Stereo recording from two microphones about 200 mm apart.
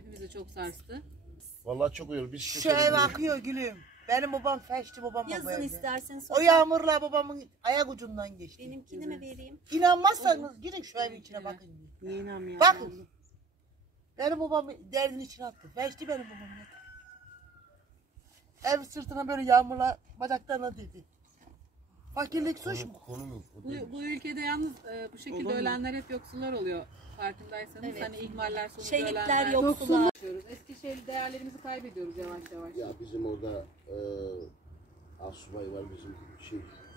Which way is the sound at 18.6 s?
15° right (ahead or behind).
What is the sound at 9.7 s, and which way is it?
A woman's voice, 20° right (ahead or behind).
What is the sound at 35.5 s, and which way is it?
Speech, 45° left (ahead or behind).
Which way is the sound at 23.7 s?
55° right (ahead or behind).